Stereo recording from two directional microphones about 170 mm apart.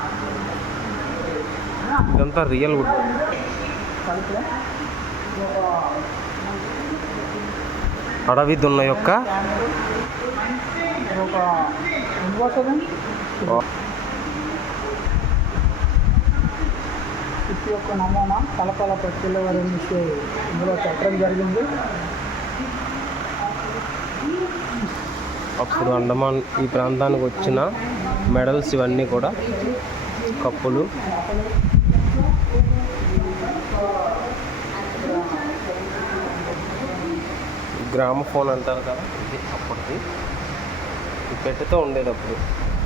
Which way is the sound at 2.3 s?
5° left (ahead or behind).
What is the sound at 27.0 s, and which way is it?
Speech, 5° right (ahead or behind).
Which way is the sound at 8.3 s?
15° left (ahead or behind).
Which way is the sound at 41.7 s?
5° right (ahead or behind).